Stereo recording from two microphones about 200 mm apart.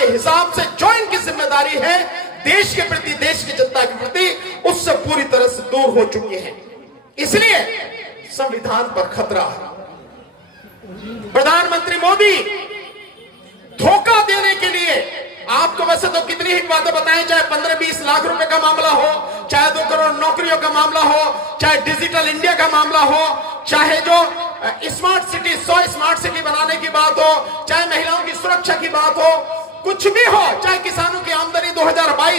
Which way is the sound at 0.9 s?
50° right (ahead or behind).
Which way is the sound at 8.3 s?
50° right (ahead or behind).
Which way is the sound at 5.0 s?
50° right (ahead or behind).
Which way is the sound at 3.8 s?
50° right (ahead or behind).